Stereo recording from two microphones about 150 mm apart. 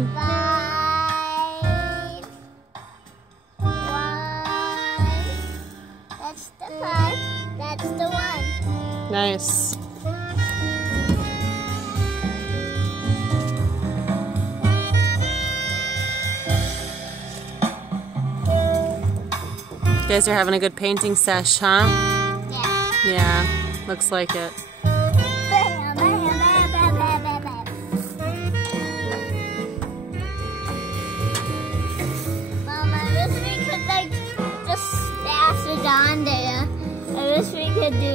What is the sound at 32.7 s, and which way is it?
Music, 10° left (ahead or behind).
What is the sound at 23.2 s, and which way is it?
Music, 15° right (ahead or behind).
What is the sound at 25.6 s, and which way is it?
Music, 50° left (ahead or behind).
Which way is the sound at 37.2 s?
15° left (ahead or behind).